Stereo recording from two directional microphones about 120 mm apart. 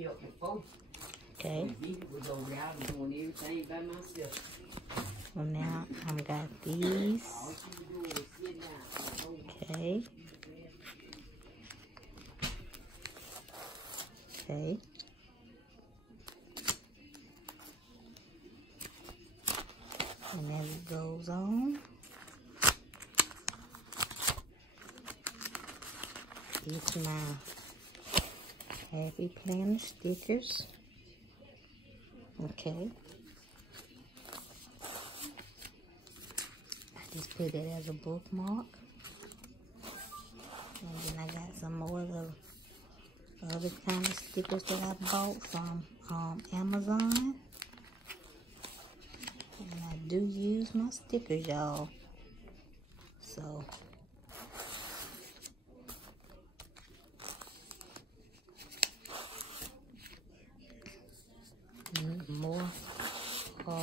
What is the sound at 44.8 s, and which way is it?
Speech, 40° right (ahead or behind).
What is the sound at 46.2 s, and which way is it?
Speech, 30° right (ahead or behind).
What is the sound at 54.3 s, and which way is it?
Rub, 20° right (ahead or behind).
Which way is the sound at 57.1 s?
50° right (ahead or behind).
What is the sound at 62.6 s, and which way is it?
Insect, 45° right (ahead or behind).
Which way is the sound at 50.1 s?
30° right (ahead or behind).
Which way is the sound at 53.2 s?
30° right (ahead or behind).